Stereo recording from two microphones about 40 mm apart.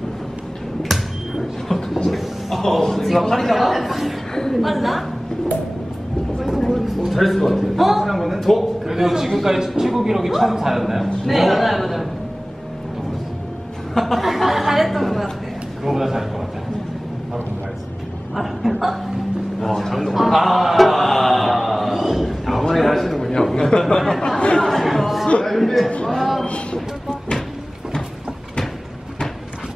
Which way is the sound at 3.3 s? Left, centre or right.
Centre.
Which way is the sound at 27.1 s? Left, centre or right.
Centre.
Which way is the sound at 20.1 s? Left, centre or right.
Centre.